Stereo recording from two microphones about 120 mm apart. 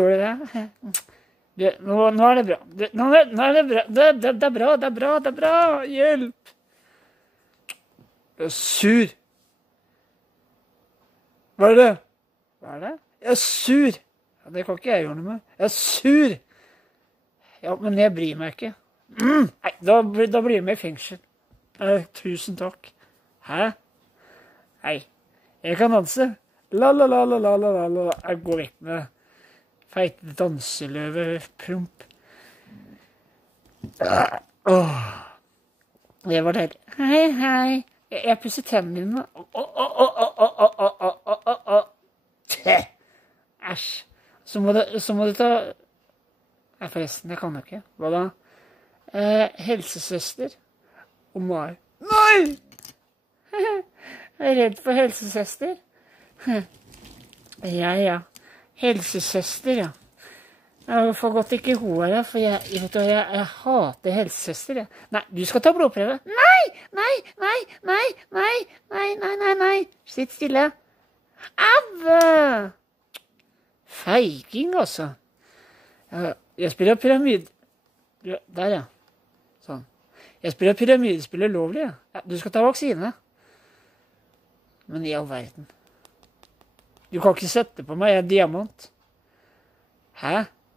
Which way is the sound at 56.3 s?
10° right (ahead or behind).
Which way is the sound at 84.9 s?
Centre (ahead or behind).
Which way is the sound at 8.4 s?
5° left (ahead or behind).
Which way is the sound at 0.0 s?
5° left (ahead or behind).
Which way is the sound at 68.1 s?
Centre (ahead or behind).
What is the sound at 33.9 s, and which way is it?
Speech, 10° left (ahead or behind).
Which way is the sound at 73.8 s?
Centre (ahead or behind).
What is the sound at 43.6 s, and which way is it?
Speech, 10° left (ahead or behind).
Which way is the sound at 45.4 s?
10° left (ahead or behind).